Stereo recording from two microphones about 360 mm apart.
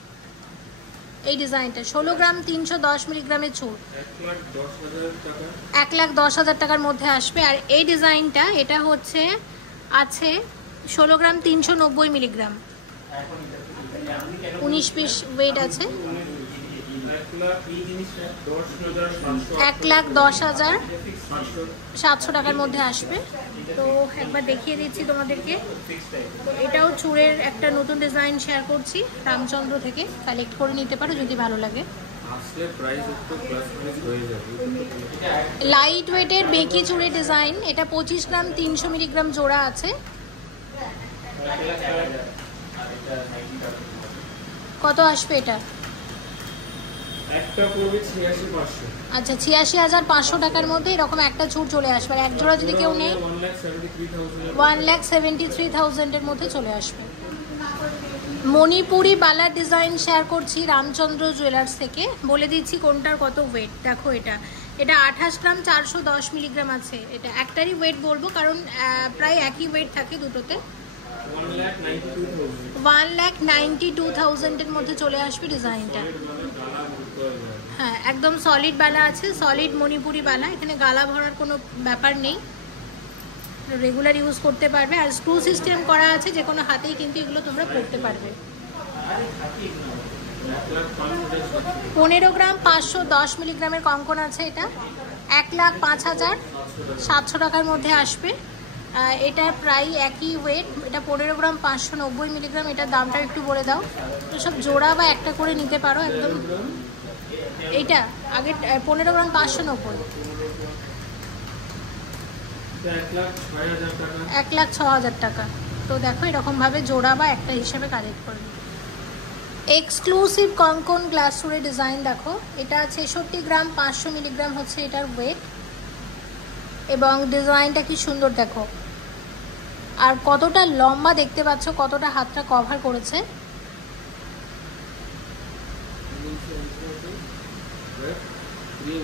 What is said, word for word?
এই ডিজাইনটা ষোলো গ্রাম তিনশো দশ মিলিগ্রামের চুল এক লাখ দশ হাজার টাকার মধ্যে আসবে। আর এই ডিজাইনটা এটা হচ্ছে আছে ষোলো গ্রাম তিনশো নব্বই মিলিগ্রাম, উনিশ পিস ওয়েট আছে, এক লাখ দশ হাজার সাতশো টাকার মধ্যে আসবে। তো একবার দেখিয়ে দিচ্ছি তোমাদেরকে, এটাও চুড়ের একটা নতুন ডিজাইন শেয়ার করছি, রামচন্দ্র থেকে কালেক্ট করে নিতে পারো যদি ভালো লাগে। লাইট ওয়েটের বেকি চুড়ের ডিজাইন, এটা পঁচিশ গ্রাম তিনশো মিলিগ্রাম জোড়া আছে, কত আসবে এটা? আচ্ছা ছিয়াশি হাজার পাঁচশো টাকার মধ্যে এরকম একটা চুড় চলে আসবে। আর এক জোড়া যদি কেউ নেই ওয়ান লাখ সেভেন্টি থ্রি থাউজেন্ডের মধ্যে চলে আসবে। মণিপুরি বালার ডিজাইন শেয়ার করছি রামচন্দ্র জুয়েলার্স থেকে, বলে দিচ্ছি কোনটার কত ওয়েট। দেখো এটা এটা আঠাশ গ্রাম চারশো দশ মিলিগ্রাম আছে, এটা একটারই ওয়েট বলবো কারণ প্রায় একই ওয়েট থাকে দুটোতে। ওয়ান লাখ নাইনটি টু থাউজেন্ডের মধ্যে চলে আসবে ডিজাইনটা। হ্যাঁ একদম সলিড বালা আছে, সলিড মণিপুরি বালা, এখানে গালা ভরার কোনো ব্যাপার নেই, রেগুলার ইউজ করতে পারবে। আর স্ক্রু সিস্টেম করা আছে, যে কোনো হাতেই কিন্তু এগুলো তোমরা পরতে পারবে। পনেরো গ্রাম পাঁচশো দশ মিলিগ্রামের কঙ্কন আছে, এটা এক লাখ পাঁচ হাজার সাতশো টাকার মধ্যে আসবে। এটা প্রায় একই ওয়েট, এটা পনেরো গ্রাম পাঁচশো নব্বই মিলিগ্রাম। এটার দামটা একটু বলে দাও। সব জোড়া বা একটা করে নিতে পারো একদম। এইটা আগে পনেরো গ্রাম পাঁচশো নব্বই, এক লাখ ছ হাজার টাকা। তো দেখো এরকমভাবে জোড়া বা একটা হিসাবে কালেক্ট করবে। এক্সক্লুসিভ কঙ্কন গ্লাস চুড়ের ডিজাইন দেখো, এটা ছেষট্টি গ্রাম পাঁচশো মিলিগ্রাম হচ্ছে এটার ওয়েট, এবং ডিজাইনটা কি সুন্দর দেখো, আর কতটা লম্বা দেখতে পাচ্ছ, কতটা হাতটা কভার করেছে।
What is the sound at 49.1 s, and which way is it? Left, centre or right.
A woman's voice, centre.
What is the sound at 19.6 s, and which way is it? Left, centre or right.
A woman's voice, centre.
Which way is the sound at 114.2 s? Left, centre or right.
Centre.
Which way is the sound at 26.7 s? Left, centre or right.
Left.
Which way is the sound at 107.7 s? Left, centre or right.
Centre.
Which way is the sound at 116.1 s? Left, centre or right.
Centre.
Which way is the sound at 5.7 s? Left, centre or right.
Centre.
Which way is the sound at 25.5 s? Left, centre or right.
Left.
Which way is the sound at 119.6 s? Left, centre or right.
Centre.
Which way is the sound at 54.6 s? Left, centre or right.
Centre.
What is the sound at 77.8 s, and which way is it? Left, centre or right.
A woman's voice, left.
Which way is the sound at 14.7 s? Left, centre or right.
Centre.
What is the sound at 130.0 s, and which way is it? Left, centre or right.
A woman's voice, centre.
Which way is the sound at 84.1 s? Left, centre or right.
Left.